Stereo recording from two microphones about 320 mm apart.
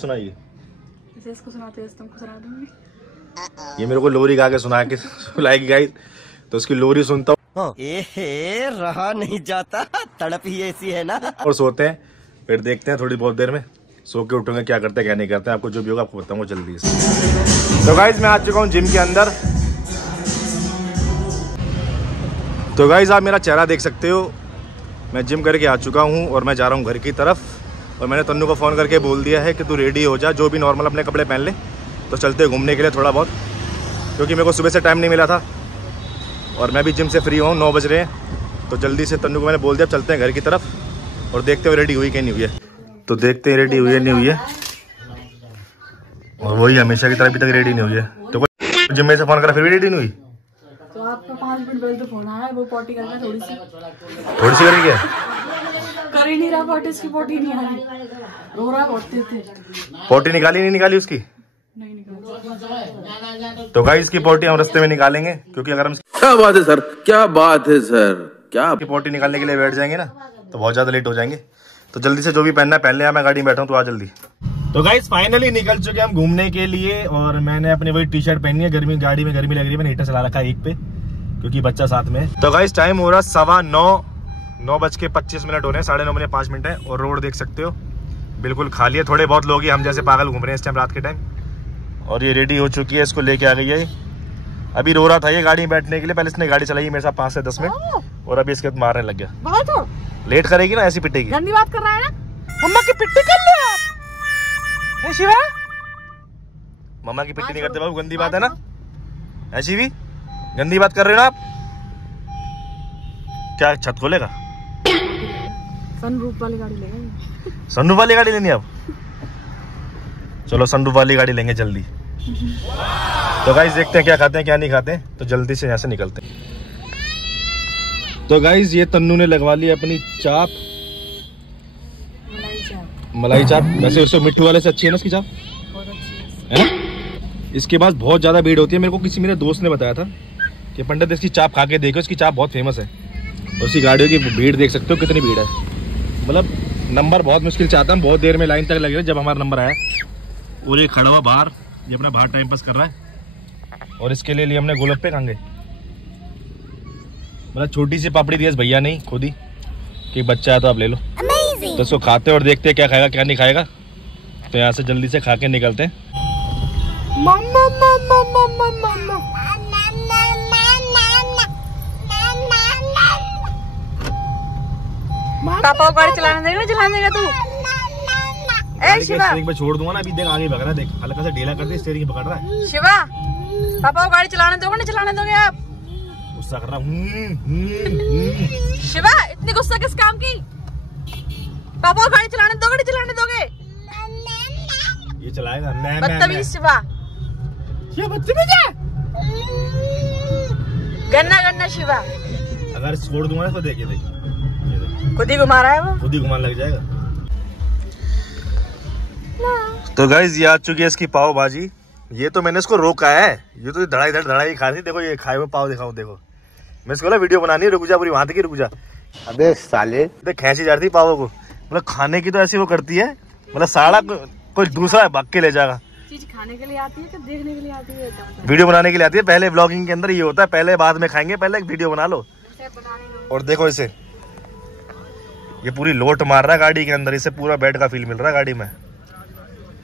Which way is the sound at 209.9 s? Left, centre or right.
Centre.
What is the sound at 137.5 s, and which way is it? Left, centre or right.
Speech, centre.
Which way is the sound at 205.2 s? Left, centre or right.
Centre.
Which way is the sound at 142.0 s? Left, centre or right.
Centre.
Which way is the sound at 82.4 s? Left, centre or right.
Centre.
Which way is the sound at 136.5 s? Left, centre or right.
Centre.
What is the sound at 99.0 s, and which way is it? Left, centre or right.
Speech, centre.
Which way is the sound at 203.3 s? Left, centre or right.
Centre.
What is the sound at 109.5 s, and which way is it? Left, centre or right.
Speech, centre.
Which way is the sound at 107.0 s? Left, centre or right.
Centre.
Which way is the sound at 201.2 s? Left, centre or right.
Centre.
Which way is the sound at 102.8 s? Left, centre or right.
Centre.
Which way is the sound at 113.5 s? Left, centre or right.
Centre.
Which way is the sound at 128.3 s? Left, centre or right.
Centre.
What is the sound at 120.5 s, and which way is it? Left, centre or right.
Speech, centre.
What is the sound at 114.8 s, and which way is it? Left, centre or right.
Music, centre.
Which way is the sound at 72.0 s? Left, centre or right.
Centre.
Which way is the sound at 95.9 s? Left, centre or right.
Centre.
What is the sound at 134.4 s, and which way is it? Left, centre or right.
Speech, centre.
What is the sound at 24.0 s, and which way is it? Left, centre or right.
Speech, centre.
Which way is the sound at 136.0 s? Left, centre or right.
Centre.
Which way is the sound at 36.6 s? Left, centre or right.
Centre.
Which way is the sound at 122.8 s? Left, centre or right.
Centre.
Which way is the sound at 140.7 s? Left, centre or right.
Centre.